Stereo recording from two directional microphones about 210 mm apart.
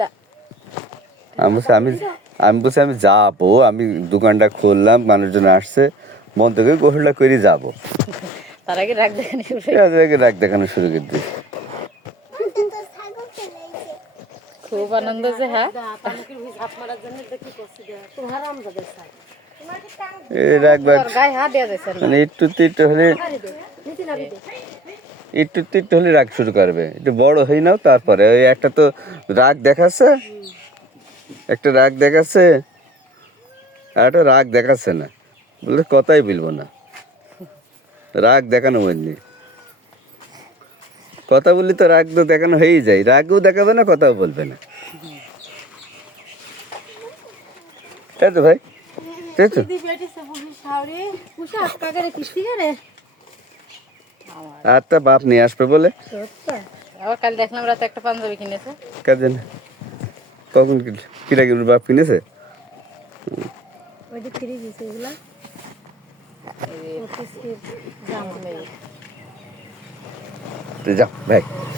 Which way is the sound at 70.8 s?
40° right (ahead or behind).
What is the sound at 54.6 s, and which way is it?
Speech, 50° right (ahead or behind).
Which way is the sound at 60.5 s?
55° right (ahead or behind).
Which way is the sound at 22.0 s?
60° right (ahead or behind).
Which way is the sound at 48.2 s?
50° right (ahead or behind).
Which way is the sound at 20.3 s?
65° right (ahead or behind).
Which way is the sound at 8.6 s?
Centre (ahead or behind).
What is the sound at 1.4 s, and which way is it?
Speech, 55° right (ahead or behind).